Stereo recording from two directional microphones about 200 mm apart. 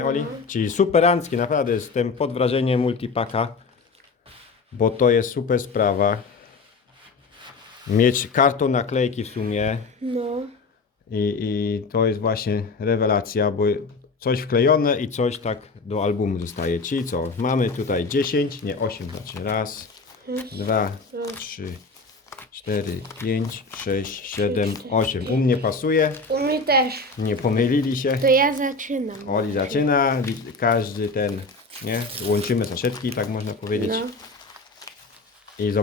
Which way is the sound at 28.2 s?
45° right (ahead or behind).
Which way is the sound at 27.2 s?
45° left (ahead or behind).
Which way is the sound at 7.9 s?
45° left (ahead or behind).